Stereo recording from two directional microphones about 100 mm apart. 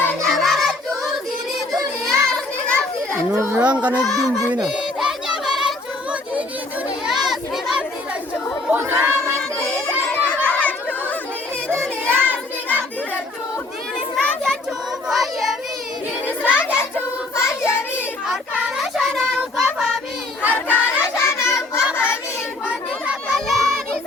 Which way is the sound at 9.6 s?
15° left (ahead or behind).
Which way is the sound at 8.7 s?
20° right (ahead or behind).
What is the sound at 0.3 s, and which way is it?
Child singing, centre (ahead or behind).